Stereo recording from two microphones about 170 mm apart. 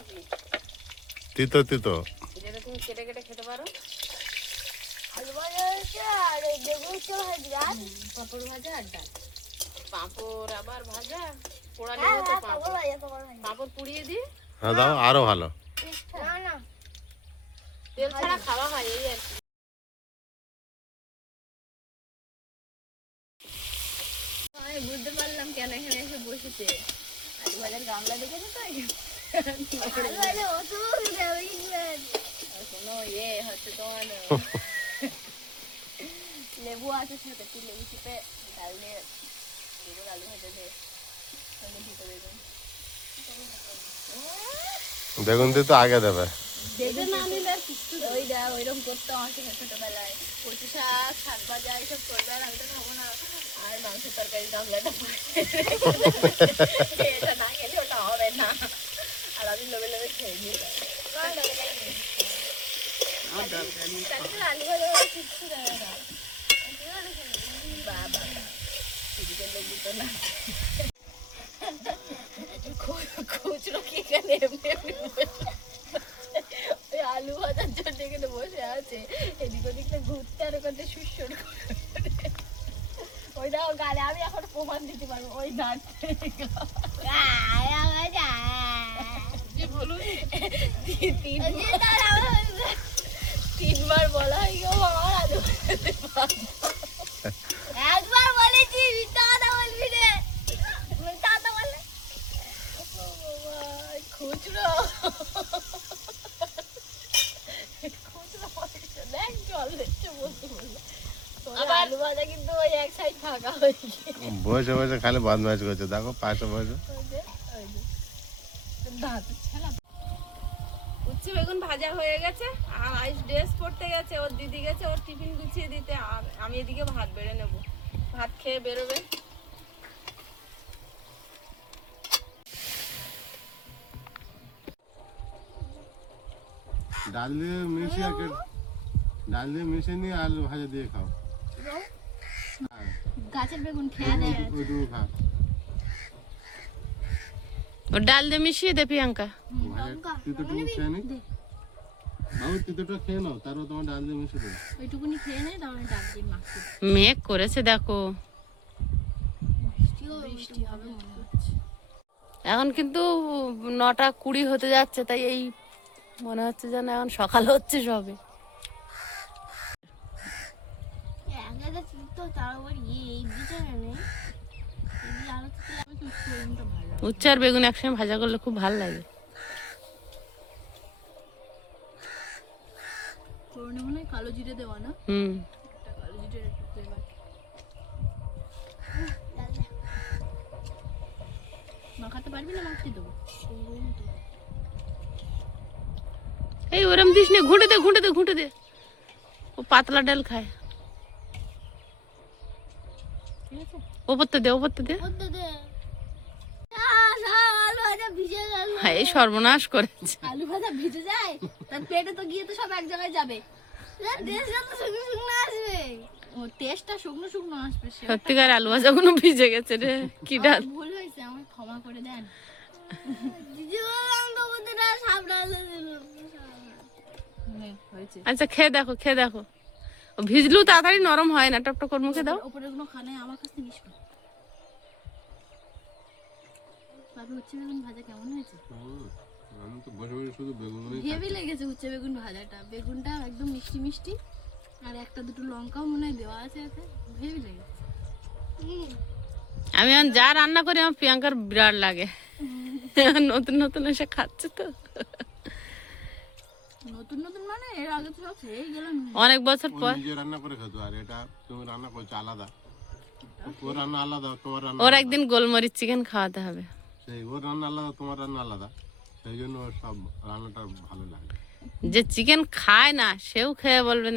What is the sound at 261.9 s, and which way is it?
A man's voice, 35° right (ahead or behind).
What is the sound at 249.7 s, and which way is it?
A woman's voice, 10° right (ahead or behind).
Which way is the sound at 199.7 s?
10° right (ahead or behind).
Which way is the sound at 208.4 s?
25° right (ahead or behind).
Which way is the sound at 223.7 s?
15° right (ahead or behind).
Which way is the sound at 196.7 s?
10° right (ahead or behind).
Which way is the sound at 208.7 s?
5° right (ahead or behind).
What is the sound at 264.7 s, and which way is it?
Speech, 10° right (ahead or behind).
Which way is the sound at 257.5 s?
15° right (ahead or behind).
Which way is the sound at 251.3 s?
10° right (ahead or behind).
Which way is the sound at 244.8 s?
Centre (ahead or behind).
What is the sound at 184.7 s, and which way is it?
Speech, 5° right (ahead or behind).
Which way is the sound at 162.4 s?
5° left (ahead or behind).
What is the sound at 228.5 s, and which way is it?
A woman's voice, 10° right (ahead or behind).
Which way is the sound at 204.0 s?
15° right (ahead or behind).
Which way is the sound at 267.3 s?
30° right (ahead or behind).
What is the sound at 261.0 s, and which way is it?
A man's voice, 30° right (ahead or behind).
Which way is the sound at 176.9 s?
5° right (ahead or behind).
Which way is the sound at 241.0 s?
Centre (ahead or behind).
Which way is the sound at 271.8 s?
5° right (ahead or behind).